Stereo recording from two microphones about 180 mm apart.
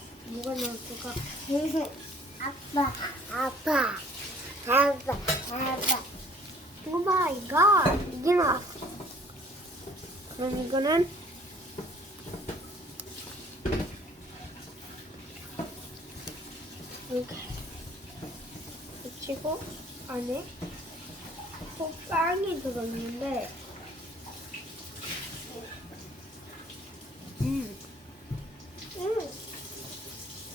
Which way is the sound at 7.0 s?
10° right (ahead or behind).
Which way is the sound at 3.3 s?
Centre (ahead or behind).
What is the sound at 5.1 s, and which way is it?
Speech, 15° left (ahead or behind).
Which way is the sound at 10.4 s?
25° right (ahead or behind).